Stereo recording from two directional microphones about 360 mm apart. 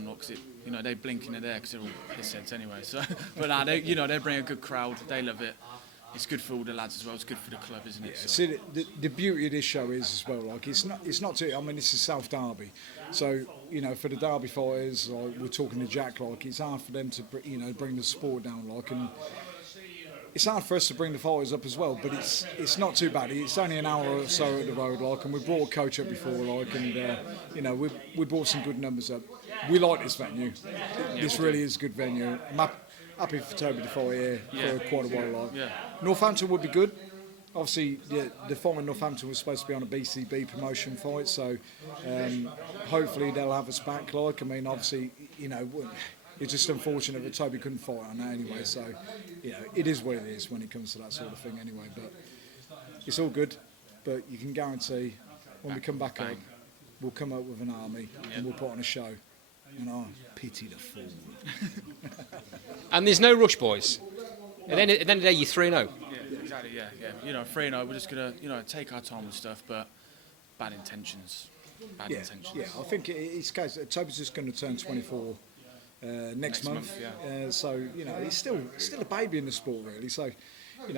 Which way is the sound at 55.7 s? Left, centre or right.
Centre.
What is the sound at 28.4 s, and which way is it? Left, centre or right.
A man's voice, centre.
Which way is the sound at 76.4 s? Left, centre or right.
Centre.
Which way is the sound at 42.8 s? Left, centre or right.
Centre.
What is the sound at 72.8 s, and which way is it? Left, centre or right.
Speech, centre.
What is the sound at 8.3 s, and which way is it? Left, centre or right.
A man's voice, centre.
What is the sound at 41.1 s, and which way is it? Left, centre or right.
Speech, right.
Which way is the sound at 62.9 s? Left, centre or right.
Centre.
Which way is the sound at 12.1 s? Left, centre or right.
Centre.